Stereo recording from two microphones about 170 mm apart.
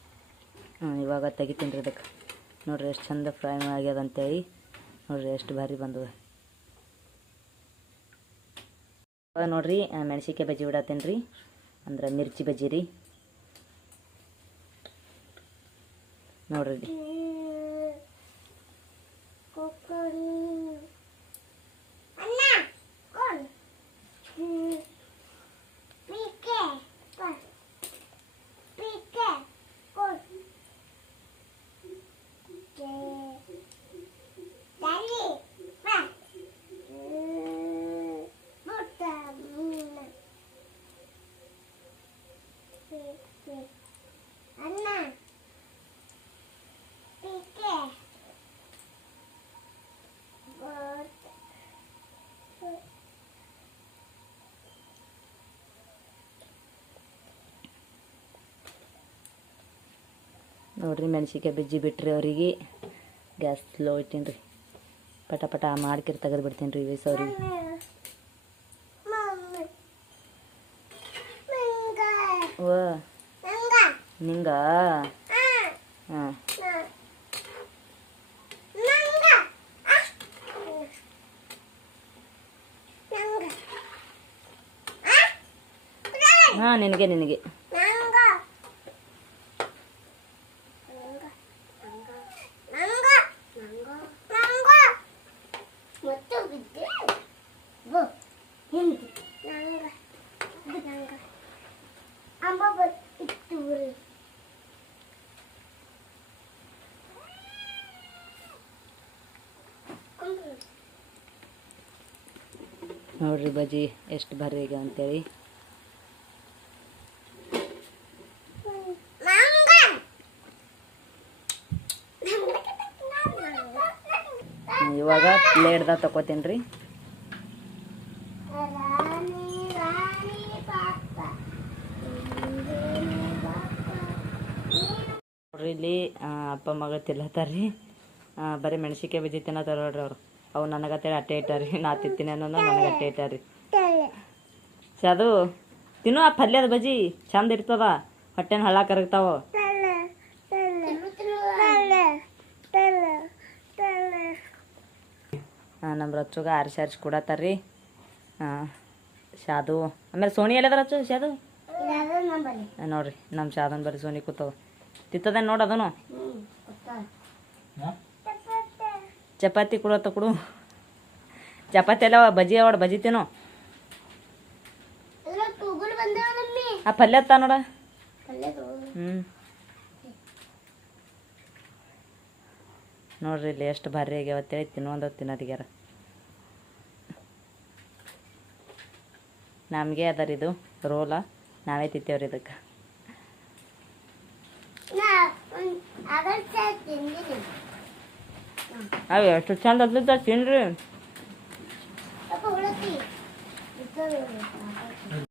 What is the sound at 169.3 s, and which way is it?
Speech, centre (ahead or behind).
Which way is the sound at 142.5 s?
45° right (ahead or behind).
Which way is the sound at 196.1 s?
10° right (ahead or behind).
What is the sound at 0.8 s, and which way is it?
Speech, 15° right (ahead or behind).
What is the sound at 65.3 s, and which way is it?
Speech, 25° right (ahead or behind).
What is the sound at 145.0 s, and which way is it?
Speech, 10° left (ahead or behind).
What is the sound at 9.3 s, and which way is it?
Speech, 20° right (ahead or behind).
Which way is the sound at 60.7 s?
20° right (ahead or behind).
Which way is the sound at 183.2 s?
Centre (ahead or behind).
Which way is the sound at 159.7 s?
5° left (ahead or behind).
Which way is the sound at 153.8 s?
55° right (ahead or behind).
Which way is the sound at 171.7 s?
Centre (ahead or behind).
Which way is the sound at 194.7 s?
5° right (ahead or behind).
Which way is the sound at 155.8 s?
Centre (ahead or behind).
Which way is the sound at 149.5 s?
55° right (ahead or behind).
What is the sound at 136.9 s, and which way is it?
Speech, 10° left (ahead or behind).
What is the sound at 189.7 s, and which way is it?
Speech, centre (ahead or behind).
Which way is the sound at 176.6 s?
10° right (ahead or behind).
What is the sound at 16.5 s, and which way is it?
Speech, 15° right (ahead or behind).